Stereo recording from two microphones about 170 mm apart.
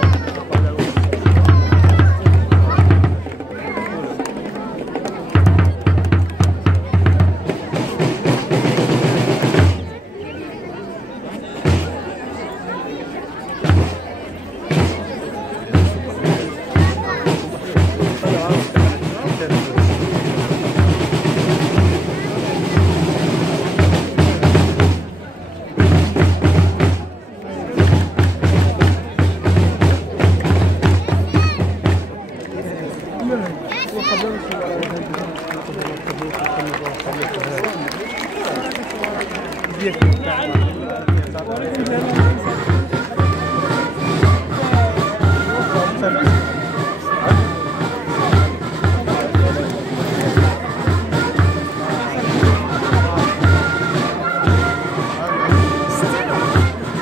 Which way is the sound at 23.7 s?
Centre (ahead or behind).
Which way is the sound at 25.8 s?
10° right (ahead or behind).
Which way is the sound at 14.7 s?
5° right (ahead or behind).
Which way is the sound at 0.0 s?
Centre (ahead or behind).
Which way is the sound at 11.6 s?
Centre (ahead or behind).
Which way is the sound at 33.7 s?
75° left (ahead or behind).